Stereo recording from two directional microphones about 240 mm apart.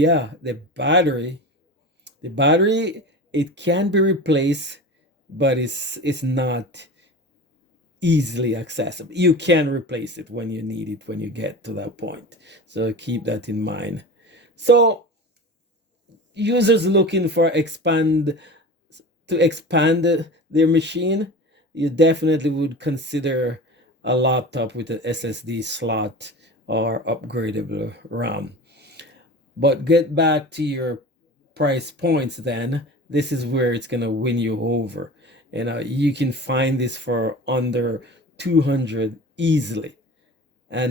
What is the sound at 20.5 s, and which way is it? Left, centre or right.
Speech, right.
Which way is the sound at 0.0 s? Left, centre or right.
Right.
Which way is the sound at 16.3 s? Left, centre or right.
Right.